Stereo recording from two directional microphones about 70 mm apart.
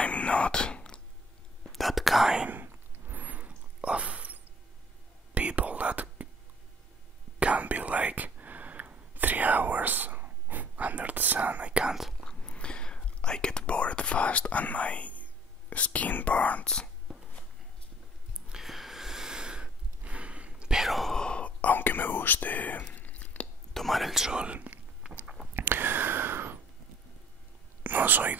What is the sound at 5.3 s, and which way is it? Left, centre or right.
Whispering, centre.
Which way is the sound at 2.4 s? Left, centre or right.
Right.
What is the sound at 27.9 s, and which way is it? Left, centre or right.
Whispering, right.